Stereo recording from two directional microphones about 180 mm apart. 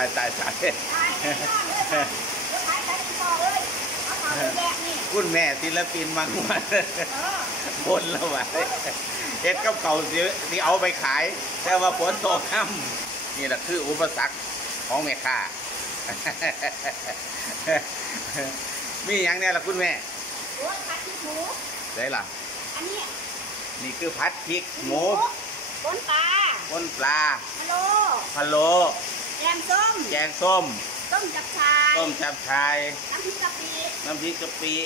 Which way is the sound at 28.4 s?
15° left (ahead or behind).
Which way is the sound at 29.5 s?
70° right (ahead or behind).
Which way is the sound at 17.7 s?
5° left (ahead or behind).